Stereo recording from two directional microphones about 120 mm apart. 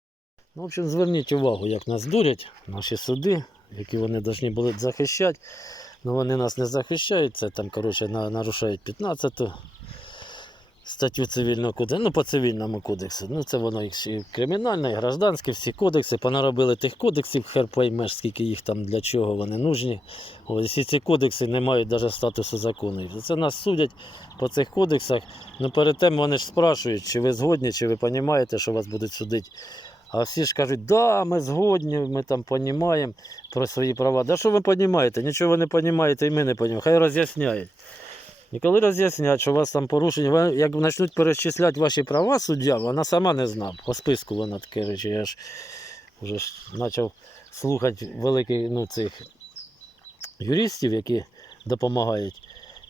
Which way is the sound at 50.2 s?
30° left (ahead or behind).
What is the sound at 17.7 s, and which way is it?
Speech, 50° left (ahead or behind).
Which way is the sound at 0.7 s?
25° left (ahead or behind).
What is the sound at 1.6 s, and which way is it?
Speech, 60° left (ahead or behind).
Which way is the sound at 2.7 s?
35° left (ahead or behind).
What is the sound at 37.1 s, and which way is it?
Speech, 10° left (ahead or behind).